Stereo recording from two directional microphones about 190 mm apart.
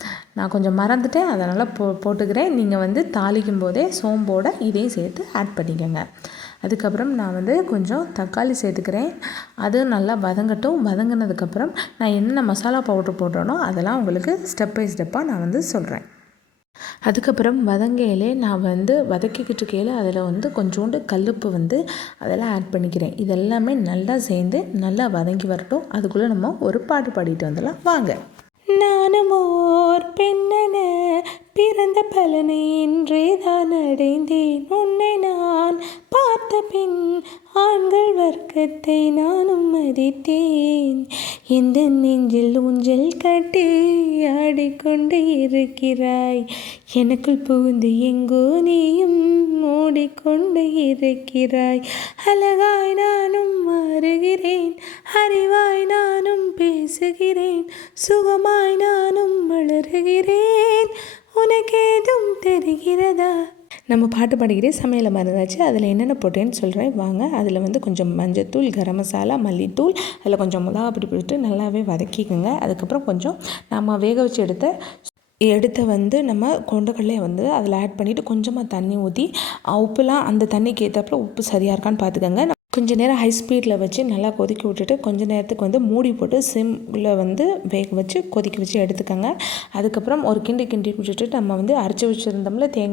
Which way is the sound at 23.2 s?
30° left (ahead or behind).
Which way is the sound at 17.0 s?
45° left (ahead or behind).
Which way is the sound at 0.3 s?
20° left (ahead or behind).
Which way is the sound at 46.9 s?
35° left (ahead or behind).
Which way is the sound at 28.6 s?
35° left (ahead or behind).